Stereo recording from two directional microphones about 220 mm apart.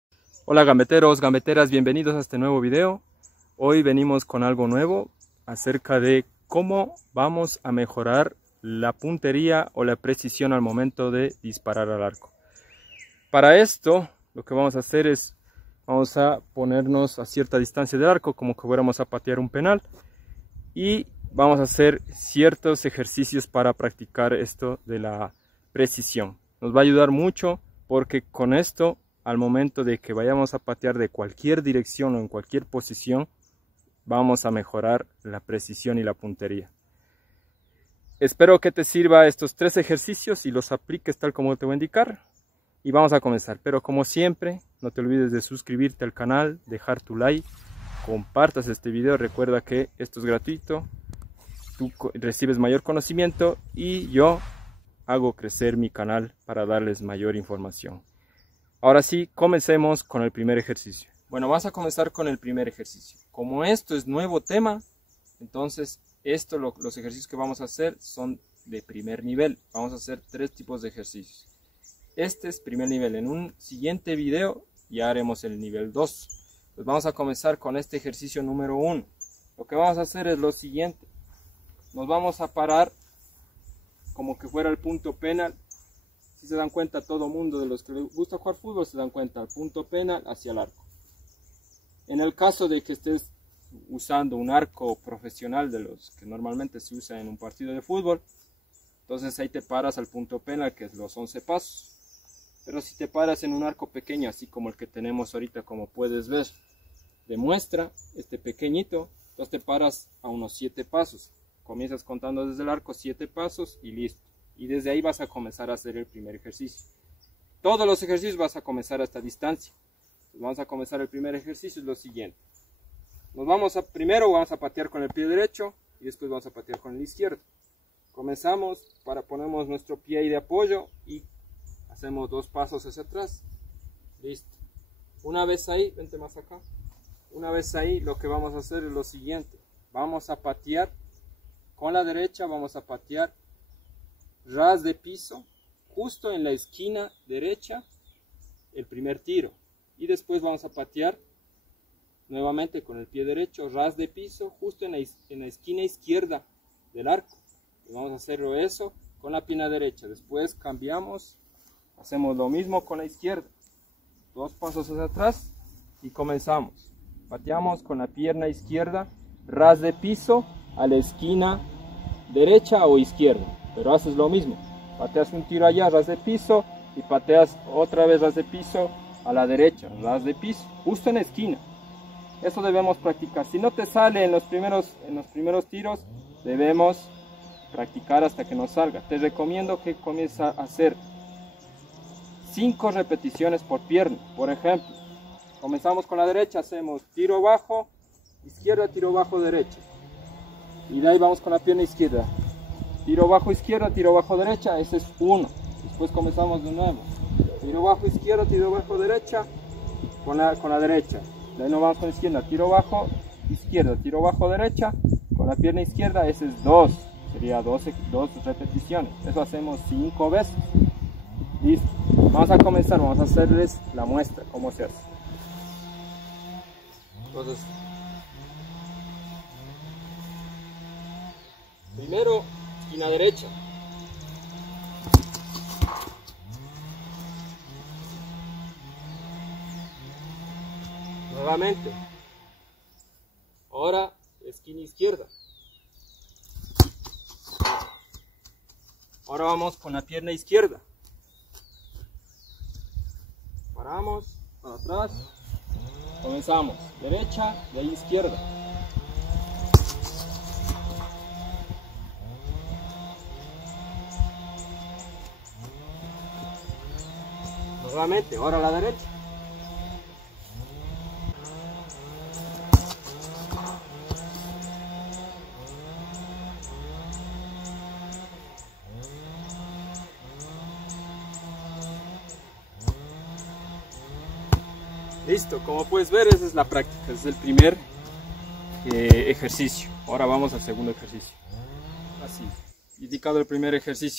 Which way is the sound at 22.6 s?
5° right (ahead or behind).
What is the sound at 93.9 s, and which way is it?
Speech, centre (ahead or behind).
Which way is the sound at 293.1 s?
Centre (ahead or behind).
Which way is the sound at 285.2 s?
10° left (ahead or behind).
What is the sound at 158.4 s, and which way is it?
Speech, 30° right (ahead or behind).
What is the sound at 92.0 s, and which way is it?
Speech, 20° right (ahead or behind).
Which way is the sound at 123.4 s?
5° right (ahead or behind).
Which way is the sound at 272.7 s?
15° right (ahead or behind).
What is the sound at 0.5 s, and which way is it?
Speech, 5° right (ahead or behind).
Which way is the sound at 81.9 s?
Centre (ahead or behind).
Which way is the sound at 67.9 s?
5° left (ahead or behind).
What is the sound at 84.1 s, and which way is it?
Speech, 5° right (ahead or behind).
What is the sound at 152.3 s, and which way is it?
Speech, 25° right (ahead or behind).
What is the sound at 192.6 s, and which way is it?
Speech, centre (ahead or behind).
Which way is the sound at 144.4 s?
15° right (ahead or behind).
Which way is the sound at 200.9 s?
20° right (ahead or behind).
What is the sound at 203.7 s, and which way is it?
Speech, 10° right (ahead or behind).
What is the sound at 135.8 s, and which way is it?
Speech, 25° right (ahead or behind).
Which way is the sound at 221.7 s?
10° right (ahead or behind).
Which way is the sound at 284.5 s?
10° left (ahead or behind).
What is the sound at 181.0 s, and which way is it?
Speech, 5° right (ahead or behind).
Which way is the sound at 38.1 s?
5° right (ahead or behind).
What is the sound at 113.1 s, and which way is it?
A man's voice, 5° right (ahead or behind).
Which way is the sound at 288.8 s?
Centre (ahead or behind).